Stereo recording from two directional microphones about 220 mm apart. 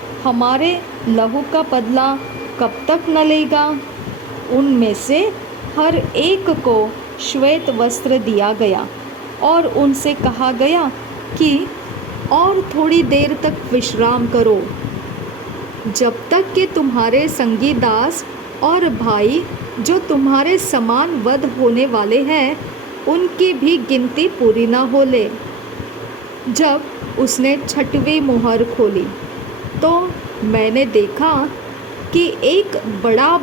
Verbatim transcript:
हमारे लहू का बदला कब तक न लेगा। उनमें से हर एक को श्वेत वस्त्र दिया गया और उनसे कहा गया कि और थोड़ी देर तक विश्राम करो, जब तक कि तुम्हारे संगी दास और भाई जो तुम्हारे समान वध होने वाले हैं उनकी भी गिनती पूरी ना हो ले। जब उसने छठवीं मोहर खोली तो मैंने देखा कि एक बड़ा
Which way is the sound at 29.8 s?
35° right (ahead or behind).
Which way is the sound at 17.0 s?
35° right (ahead or behind).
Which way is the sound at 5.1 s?
35° right (ahead or behind).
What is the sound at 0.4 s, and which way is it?
Speech, 30° right (ahead or behind).